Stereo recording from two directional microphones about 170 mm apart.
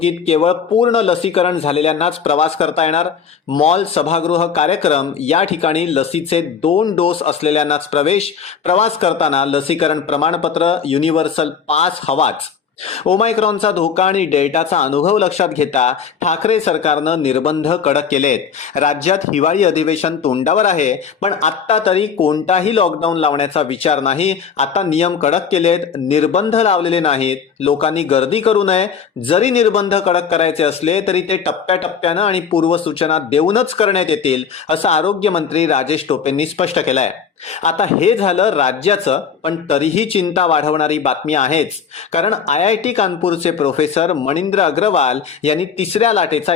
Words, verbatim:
केवळ पूर्ण लसीकरण झालेल्यांनाच प्रवास करता येणार। मॉल, सभागृह, कार्यक्रम या ठिकाणी लसीचे दोन डोस असलेल्यांनाच प्रवेश। प्रवास करताना लसीकरण प्रमाणपत्र, युनिव्हर्सल पास हवाच। ओमायक्रॉनचा धोका आणि डेल्टाचा अनुभव लक्षात घेता ठाकरे सरकारनं निर्बंध कडक केलेत। राज्यात हिवाळी अधिवेशन तोंडावर आहे, पण आत्ता तरी कोणताही लॉकडाऊन लावण्याचा विचार नाही। आता नियम कडक केलेत, निर्बंध लावलेले नाहीत। लोकांनी गर्दी करू नये। जरी निर्बंध कडक करायचे असले तरी ते टप्प्याटप्प्यानं आणि पूर्वसूचना देऊनच करण्यात येतील, असं आरोग्यमंत्री राजेश टोपेंनी स्पष्ट केलंय। आता हे झालं राज्याचं, पण तरीही चिंता वाढवणारी बातमी आहेच, कारण I I T कानपूरचे professor Manindra Agarwal यांनी तिसऱ्या लाटेचा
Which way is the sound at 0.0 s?
35° left (ahead or behind).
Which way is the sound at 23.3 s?
35° left (ahead or behind).